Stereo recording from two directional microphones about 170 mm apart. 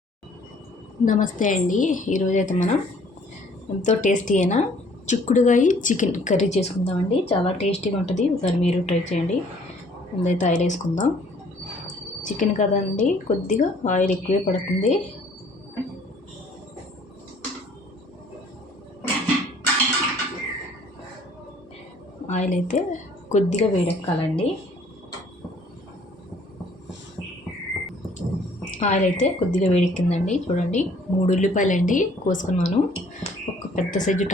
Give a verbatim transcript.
నమస్తే అండి. ఈరోజు అయితే మనం ఎంతో టేస్టీ అయినా చిక్కుడుగాయ చికెన్ కర్రీ చేసుకుందామండి. చాలా టేస్టీగా ఉంటుంది, ఒకసారి మీరు ట్రై చేయండి. ముందైతే ఆయిల్ వేసుకుందాం. చికెన్ కదండి, కొద్దిగా ఆయిల్ ఎక్కువే పడుతుంది. ఆయిల్ అయితే కొద్దిగా వేడెక్కాలండి. ఆయిల్ అయితే కొద్దిగా వేడెక్కిందండి. చూడండి, మూడు ఉల్లిపాయలు అండి కోసుకున్నాను. ఒక పెద్ద సైజు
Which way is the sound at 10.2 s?
45° left (ahead or behind).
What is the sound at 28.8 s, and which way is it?
A woman's voice, 45° left (ahead or behind).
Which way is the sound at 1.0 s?
50° left (ahead or behind).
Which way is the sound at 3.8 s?
50° left (ahead or behind).